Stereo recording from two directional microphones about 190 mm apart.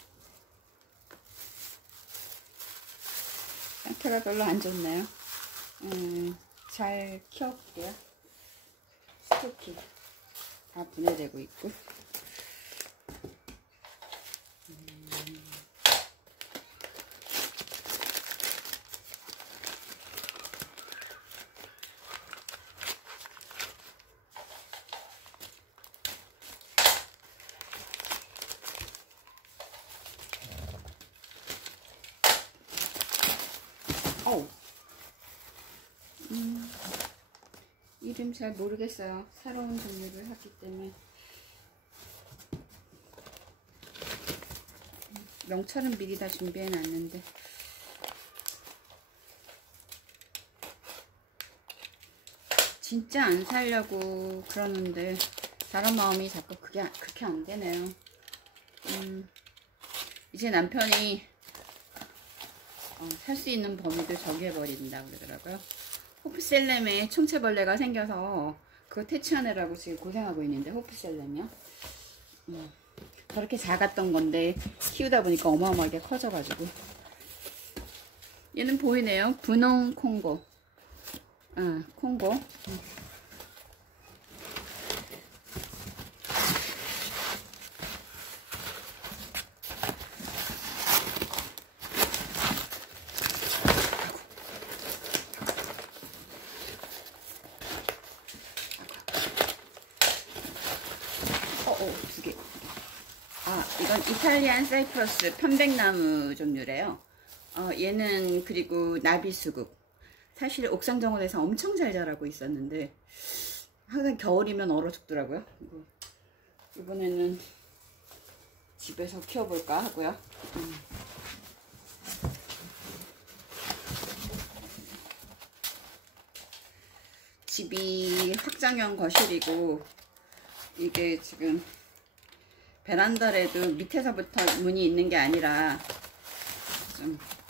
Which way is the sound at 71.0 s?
30° right (ahead or behind).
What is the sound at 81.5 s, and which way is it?
Speech, 55° right (ahead or behind).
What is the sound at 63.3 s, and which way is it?
A woman's voice, 60° right (ahead or behind).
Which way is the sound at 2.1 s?
15° right (ahead or behind).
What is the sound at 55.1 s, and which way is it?
Crumpling, 25° right (ahead or behind).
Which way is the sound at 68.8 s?
60° right (ahead or behind).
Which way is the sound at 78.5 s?
55° right (ahead or behind).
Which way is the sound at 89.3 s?
10° right (ahead or behind).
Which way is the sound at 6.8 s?
40° right (ahead or behind).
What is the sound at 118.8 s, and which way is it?
Speech, 30° right (ahead or behind).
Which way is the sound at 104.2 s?
55° right (ahead or behind).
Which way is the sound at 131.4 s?
55° right (ahead or behind).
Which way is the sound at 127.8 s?
60° right (ahead or behind).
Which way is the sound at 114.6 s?
60° right (ahead or behind).